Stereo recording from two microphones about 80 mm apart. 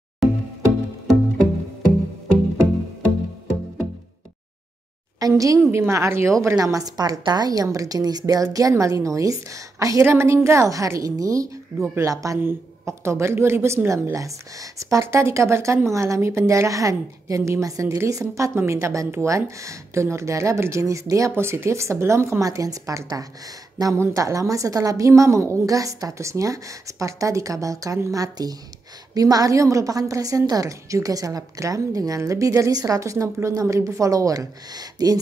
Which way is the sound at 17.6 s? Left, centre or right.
Right.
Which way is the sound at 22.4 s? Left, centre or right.
Right.